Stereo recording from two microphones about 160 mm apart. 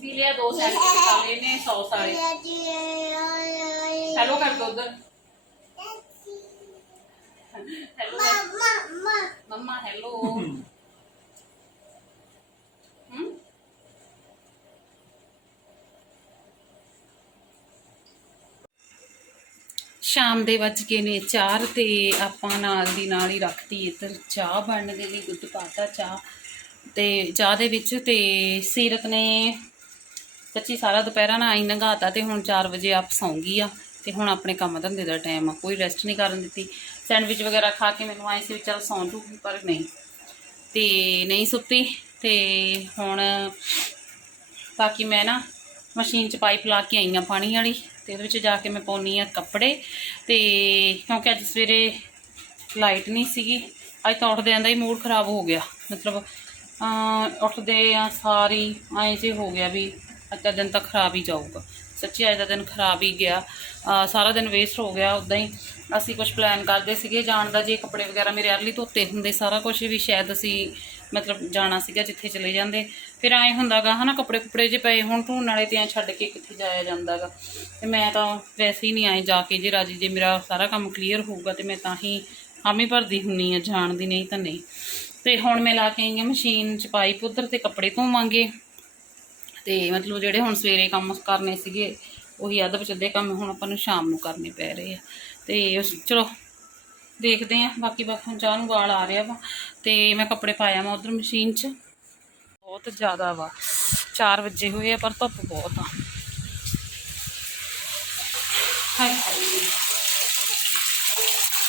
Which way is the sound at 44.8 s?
10° left (ahead or behind).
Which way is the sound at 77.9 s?
15° left (ahead or behind).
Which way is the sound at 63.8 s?
Centre (ahead or behind).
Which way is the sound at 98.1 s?
35° right (ahead or behind).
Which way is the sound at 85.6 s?
15° left (ahead or behind).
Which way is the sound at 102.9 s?
5° left (ahead or behind).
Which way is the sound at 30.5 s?
15° left (ahead or behind).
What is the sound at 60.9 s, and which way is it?
Speech, centre (ahead or behind).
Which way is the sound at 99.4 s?
10° left (ahead or behind).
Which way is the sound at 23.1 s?
20° right (ahead or behind).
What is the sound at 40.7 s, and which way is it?
A woman's voice, centre (ahead or behind).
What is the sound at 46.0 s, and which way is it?
Speech, 15° left (ahead or behind).